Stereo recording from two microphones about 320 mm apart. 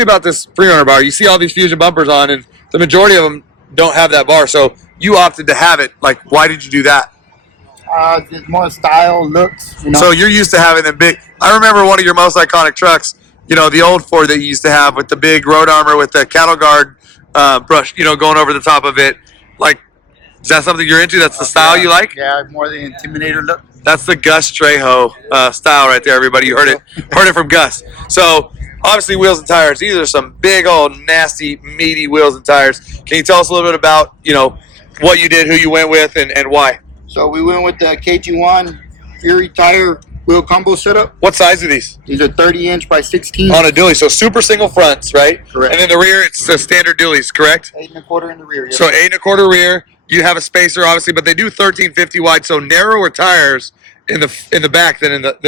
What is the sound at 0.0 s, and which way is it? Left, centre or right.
Speech, centre.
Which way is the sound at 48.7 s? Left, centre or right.
Centre.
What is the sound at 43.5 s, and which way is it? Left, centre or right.
Speech, centre.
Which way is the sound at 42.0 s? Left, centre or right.
Right.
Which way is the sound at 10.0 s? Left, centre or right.
Centre.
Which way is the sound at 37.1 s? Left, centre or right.
Right.